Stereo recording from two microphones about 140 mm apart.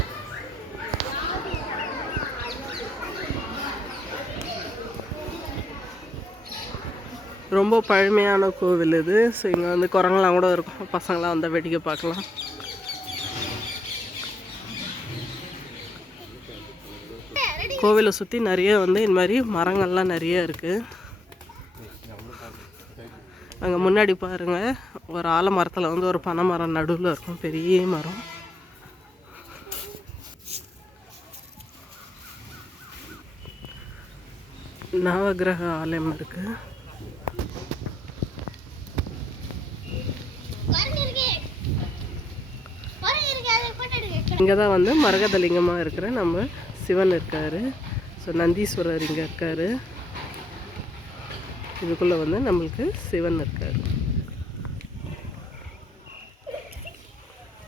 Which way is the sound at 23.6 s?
Centre (ahead or behind).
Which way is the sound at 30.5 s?
50° right (ahead or behind).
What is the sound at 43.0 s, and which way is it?
Children playing, 25° right (ahead or behind).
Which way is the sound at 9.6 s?
Centre (ahead or behind).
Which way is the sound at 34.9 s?
5° right (ahead or behind).